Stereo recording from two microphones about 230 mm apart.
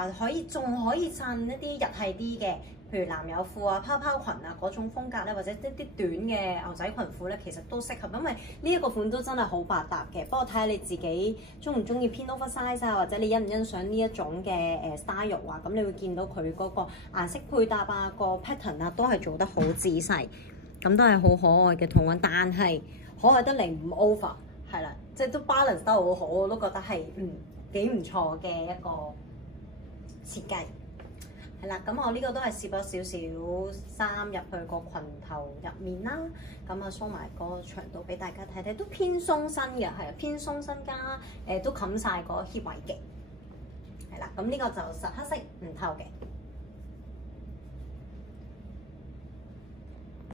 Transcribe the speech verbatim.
可以仲可以襯一啲日系啲嘅，譬如男友褲啊、泡泡裙啊嗰種風格咧，或者一啲短嘅牛仔裙褲咧，其實都適合，因為呢一個款都真係好百搭嘅。不過睇下你自己中唔中意偏 oversize 啊，或者你欣唔欣賞呢一種嘅誒 style 啊，咁你會見到佢嗰個顏色配搭啊、個 pattern 啊，都係做得好仔細，咁都係好可愛嘅圖案，但係可愛得嚟唔 over， 係啦，即係都 balance 得好好，我都覺得係嗯幾唔錯嘅一個設計。係啦，咁我呢個都係攝咗少少衫入去個裙頭入面啦，咁啊梳埋個長度俾大家睇睇，都偏鬆身嘅，係啊偏鬆身加誒、呃、都冚晒個 hip 位嘅。係啦，咁呢個就實黑色唔透嘅。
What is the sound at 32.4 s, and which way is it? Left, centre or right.
A woman's voice, centre.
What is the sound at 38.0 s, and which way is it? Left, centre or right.
A woman's voice, centre.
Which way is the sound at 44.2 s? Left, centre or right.
Centre.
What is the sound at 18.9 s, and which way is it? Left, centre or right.
A woman's voice, left.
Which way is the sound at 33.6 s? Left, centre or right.
Centre.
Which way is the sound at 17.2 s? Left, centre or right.
Left.